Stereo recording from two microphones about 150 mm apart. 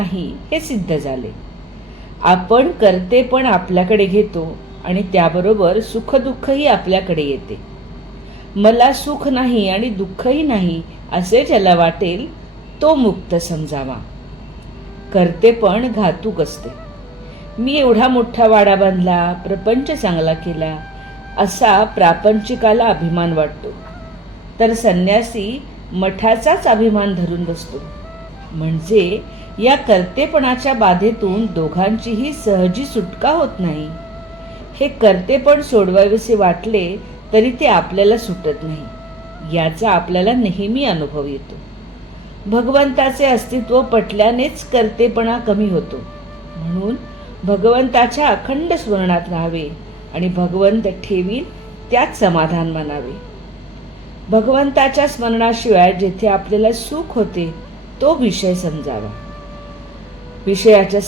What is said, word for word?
नाही हे सिद्ध झाले. आपण करते पण आपल्याकडे घेतो आणि त्याबरोबर सुखदुःखही आपल्याकडे येते. मला सुख नाही आणि दुःखही नाही असे ज्याला वाटेल तो मुक्त समजावा. करते पण घातूक असते. मी एवढा मोठा वाडा बांधला, प्रपंच चांगला केला असा प्रापंचिकाला अभिमान वाटतो, तर संन्यासी मठाचाच अभिमान धरून बसतो. म्हणजे या कर्तेपणाच्या बाधेतून दोघांचीही सहजी सुटका होत नाही. हे कर्तेपण सोडवावेसे वाटले तरी ते आपल्याला सुटत नाही, याचा आपल्याला नेहमी अनुभव येतो. भगवंताचे अस्तित्व पटल्यानेच कर्तेपणा कमी होतो. म्हणून भगवंताच्या अखंड स्मरणात राहावे आणि भगवंत ठेवील त्यात समाधान मानावे. भगवंताच्या स्मरणाशिवाय जेथे आपल्याला सुख होते तो विषय समजावा. विषयाच्या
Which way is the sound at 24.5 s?
50° right (ahead or behind).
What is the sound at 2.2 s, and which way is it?
Speech, 45° right (ahead or behind).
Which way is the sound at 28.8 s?
45° right (ahead or behind).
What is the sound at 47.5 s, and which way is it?
Speech, 45° right (ahead or behind).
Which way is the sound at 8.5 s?
40° right (ahead or behind).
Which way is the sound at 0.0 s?
45° right (ahead or behind).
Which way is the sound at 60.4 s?
45° right (ahead or behind).